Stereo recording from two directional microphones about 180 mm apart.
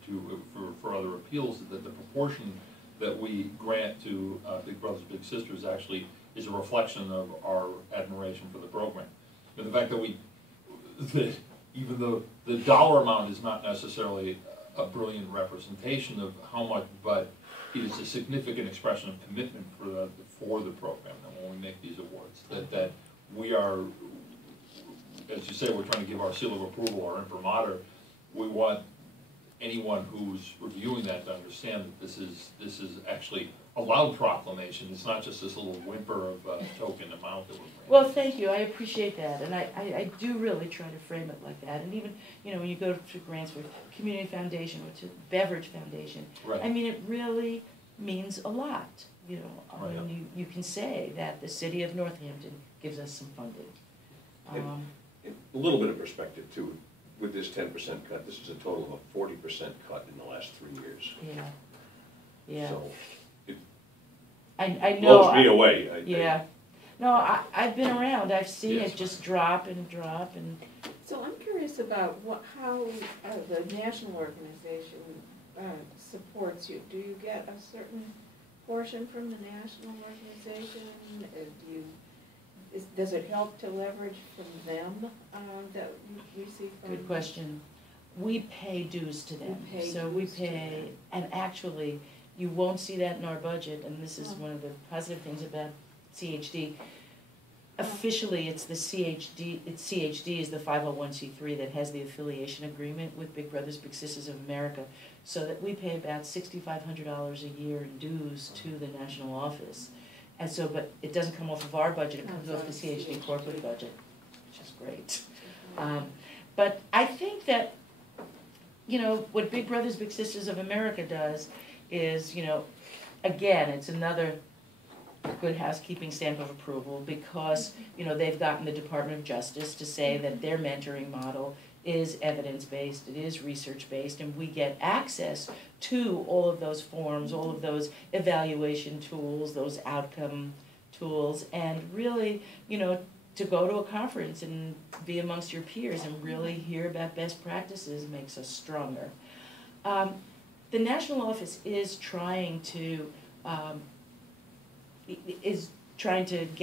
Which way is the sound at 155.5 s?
Centre (ahead or behind).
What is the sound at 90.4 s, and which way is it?
Speech, centre (ahead or behind).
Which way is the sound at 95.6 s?
Centre (ahead or behind).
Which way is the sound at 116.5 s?
Centre (ahead or behind).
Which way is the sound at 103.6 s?
Centre (ahead or behind).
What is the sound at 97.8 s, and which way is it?
Speech, centre (ahead or behind).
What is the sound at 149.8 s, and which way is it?
Speech, centre (ahead or behind).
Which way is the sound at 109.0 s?
Centre (ahead or behind).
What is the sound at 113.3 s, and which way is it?
Speech, 5° left (ahead or behind).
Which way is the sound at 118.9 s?
Centre (ahead or behind).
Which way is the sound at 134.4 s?
Centre (ahead or behind).